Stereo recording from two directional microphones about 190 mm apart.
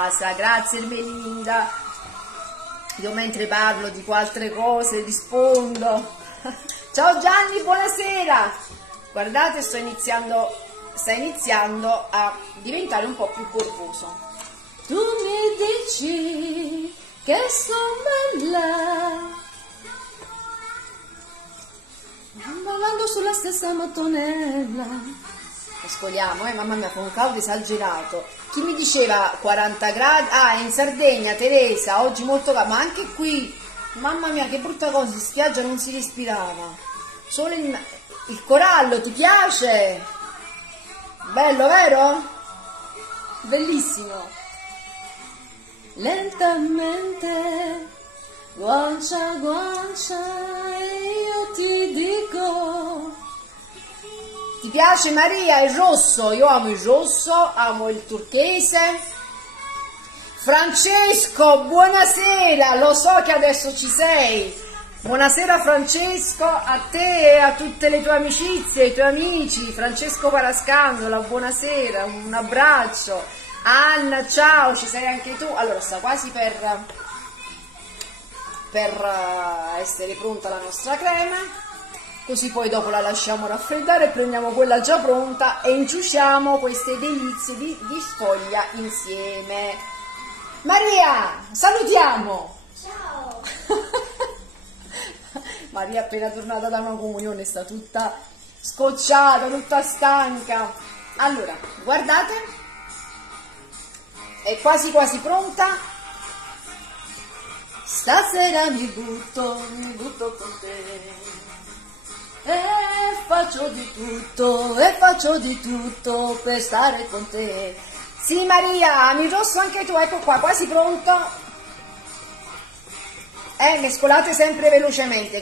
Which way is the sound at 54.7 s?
15° right (ahead or behind).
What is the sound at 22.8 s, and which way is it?
A woman's voice, 20° right (ahead or behind).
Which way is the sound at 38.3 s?
15° right (ahead or behind).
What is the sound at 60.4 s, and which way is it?
Speech, 20° right (ahead or behind).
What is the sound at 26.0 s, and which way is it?
A woman's voice, 20° right (ahead or behind).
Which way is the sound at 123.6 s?
15° right (ahead or behind).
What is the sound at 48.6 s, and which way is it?
Speech, 20° right (ahead or behind).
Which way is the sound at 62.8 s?
20° right (ahead or behind).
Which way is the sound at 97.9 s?
20° right (ahead or behind).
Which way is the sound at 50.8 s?
20° right (ahead or behind).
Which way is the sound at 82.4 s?
20° right (ahead or behind).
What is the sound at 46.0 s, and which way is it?
Speech, 15° right (ahead or behind).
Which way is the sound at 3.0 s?
10° right (ahead or behind).